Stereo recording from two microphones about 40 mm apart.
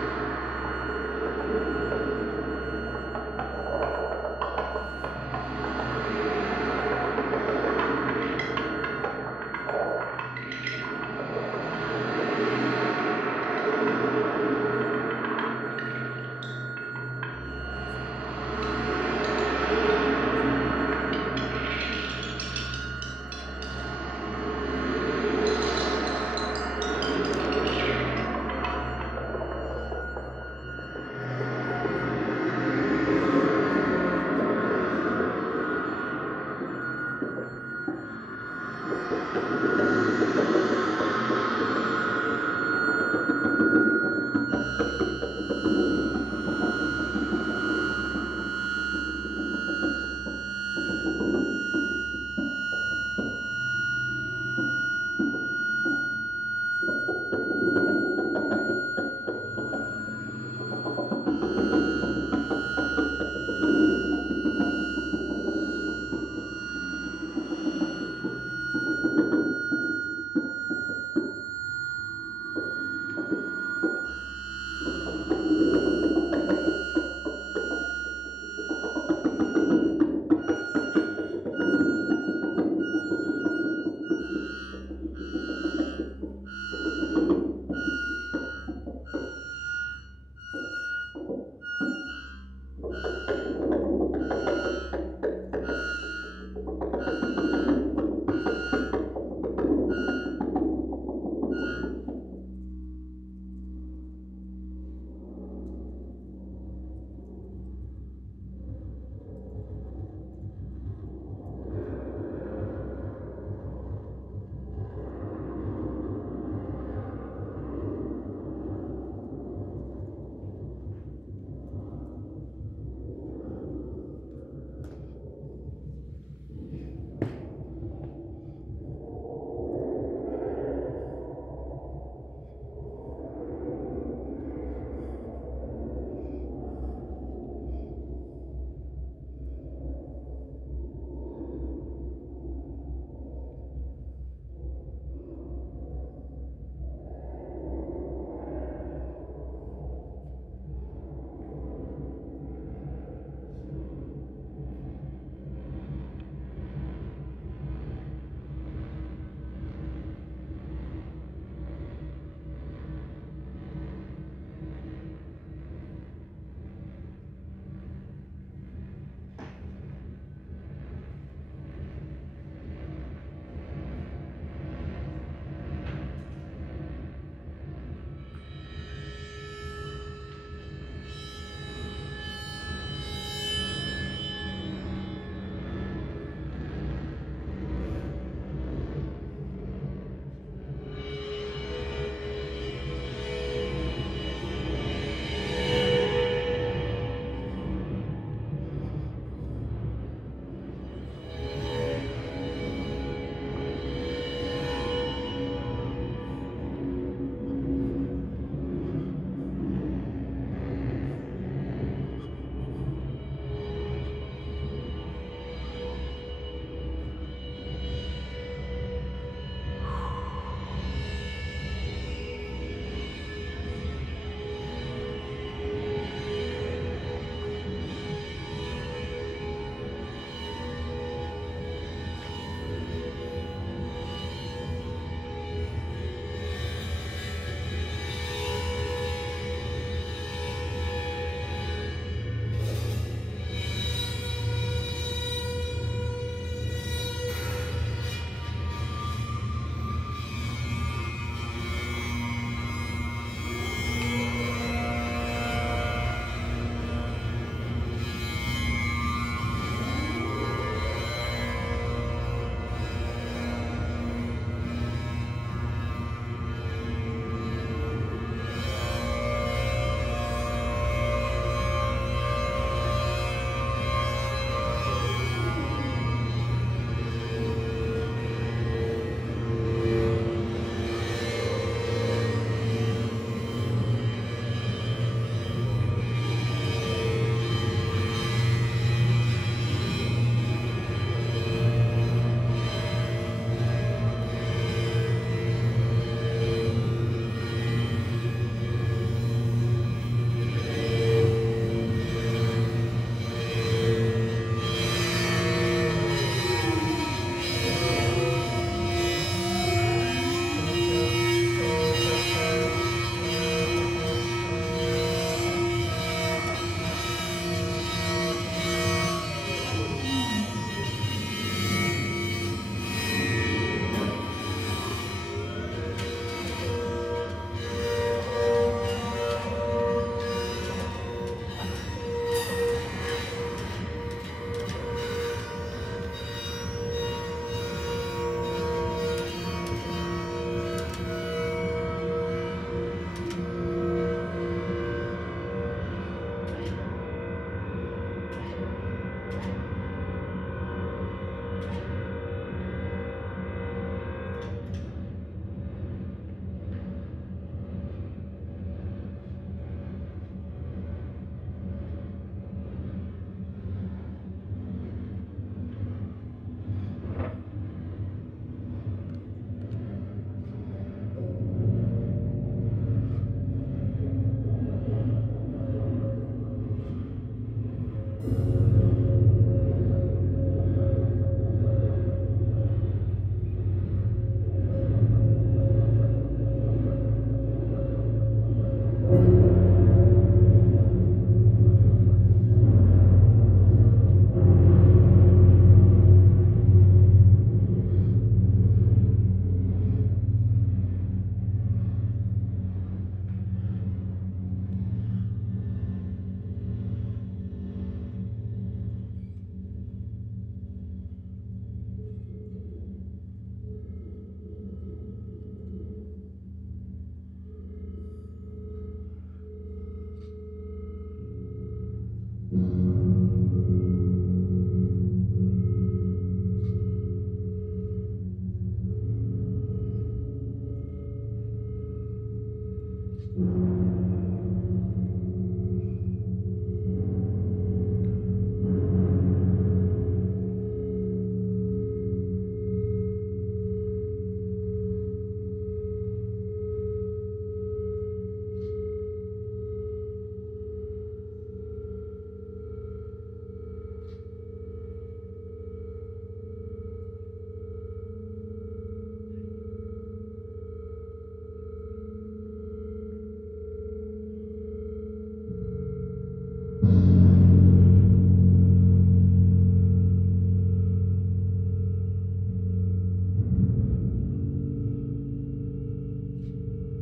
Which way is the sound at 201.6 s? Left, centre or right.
Centre.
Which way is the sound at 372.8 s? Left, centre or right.
Centre.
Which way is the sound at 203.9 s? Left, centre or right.
Right.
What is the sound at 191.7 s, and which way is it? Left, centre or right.
Vehicle, centre.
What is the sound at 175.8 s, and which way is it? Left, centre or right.
Music, centre.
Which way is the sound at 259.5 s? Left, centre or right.
Centre.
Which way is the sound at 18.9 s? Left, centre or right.
Right.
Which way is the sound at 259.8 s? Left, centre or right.
Centre.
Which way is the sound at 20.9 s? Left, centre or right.
Right.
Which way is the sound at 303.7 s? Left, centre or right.
Centre.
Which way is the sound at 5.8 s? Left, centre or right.
Right.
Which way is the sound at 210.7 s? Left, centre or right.
Centre.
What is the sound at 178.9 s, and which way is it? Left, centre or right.
Music, centre.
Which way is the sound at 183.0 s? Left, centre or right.
Centre.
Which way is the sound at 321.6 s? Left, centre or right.
Left.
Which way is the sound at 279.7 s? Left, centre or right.
Centre.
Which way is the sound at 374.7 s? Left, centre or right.
Centre.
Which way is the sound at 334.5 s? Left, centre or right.
Centre.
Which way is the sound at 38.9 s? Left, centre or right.
Centre.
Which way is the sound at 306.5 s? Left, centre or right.
Right.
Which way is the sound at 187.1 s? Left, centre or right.
Centre.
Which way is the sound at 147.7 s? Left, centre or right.
Centre.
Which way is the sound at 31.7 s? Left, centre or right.
Centre.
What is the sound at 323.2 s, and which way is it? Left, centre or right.
Music, left.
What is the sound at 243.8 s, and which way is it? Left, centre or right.
Train, left.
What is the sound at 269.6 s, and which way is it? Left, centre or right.
Music, centre.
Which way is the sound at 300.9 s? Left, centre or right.
Centre.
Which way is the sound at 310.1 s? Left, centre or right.
Centre.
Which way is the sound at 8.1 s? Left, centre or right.
Right.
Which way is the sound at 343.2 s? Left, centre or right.
Centre.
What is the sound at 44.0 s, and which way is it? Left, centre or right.
Music, centre.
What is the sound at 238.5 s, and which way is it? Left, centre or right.
Music, left.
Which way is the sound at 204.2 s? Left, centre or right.
Centre.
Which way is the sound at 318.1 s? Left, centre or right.
Centre.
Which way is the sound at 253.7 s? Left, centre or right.
Centre.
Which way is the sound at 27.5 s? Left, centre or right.
Right.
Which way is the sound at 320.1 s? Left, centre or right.
Left.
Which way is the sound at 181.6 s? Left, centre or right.
Centre.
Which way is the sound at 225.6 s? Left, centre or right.
Centre.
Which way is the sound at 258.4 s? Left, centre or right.
Centre.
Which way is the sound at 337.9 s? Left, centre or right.
Centre.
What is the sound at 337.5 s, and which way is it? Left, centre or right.
Music, centre.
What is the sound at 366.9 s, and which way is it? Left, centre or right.
Vehicle, centre.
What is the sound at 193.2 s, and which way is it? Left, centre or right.
Music, centre.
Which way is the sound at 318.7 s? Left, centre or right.
Centre.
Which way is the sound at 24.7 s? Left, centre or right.
Right.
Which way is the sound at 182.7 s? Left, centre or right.
Centre.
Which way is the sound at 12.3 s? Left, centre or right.
Right.